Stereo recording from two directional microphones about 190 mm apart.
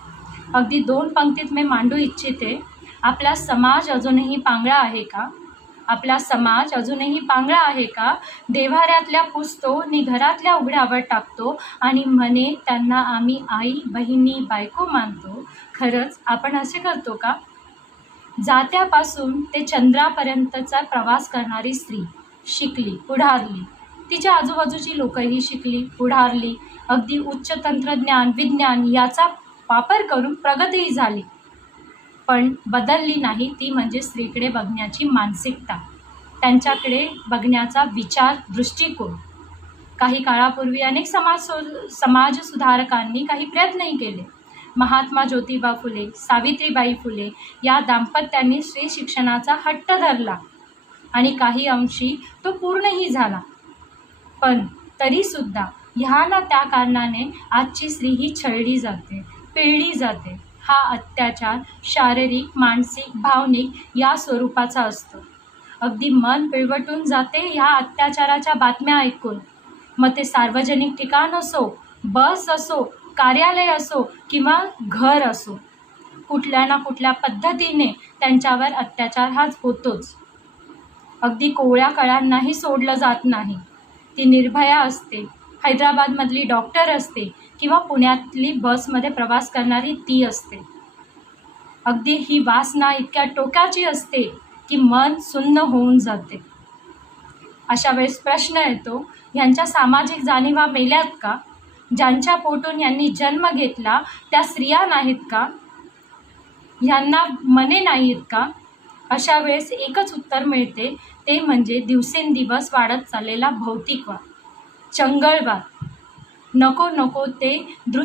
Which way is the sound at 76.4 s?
15° left (ahead or behind).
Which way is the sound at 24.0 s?
15° left (ahead or behind).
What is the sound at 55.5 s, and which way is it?
A woman's voice, 15° left (ahead or behind).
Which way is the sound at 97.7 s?
15° left (ahead or behind).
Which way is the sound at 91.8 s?
15° left (ahead or behind).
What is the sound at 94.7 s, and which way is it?
A woman's voice, 20° left (ahead or behind).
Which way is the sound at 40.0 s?
15° left (ahead or behind).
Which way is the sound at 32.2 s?
15° left (ahead or behind).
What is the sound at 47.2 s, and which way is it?
A woman's voice, 15° left (ahead or behind).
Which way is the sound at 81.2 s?
15° left (ahead or behind).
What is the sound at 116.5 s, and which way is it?
A woman's voice, 15° left (ahead or behind).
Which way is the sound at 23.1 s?
15° left (ahead or behind).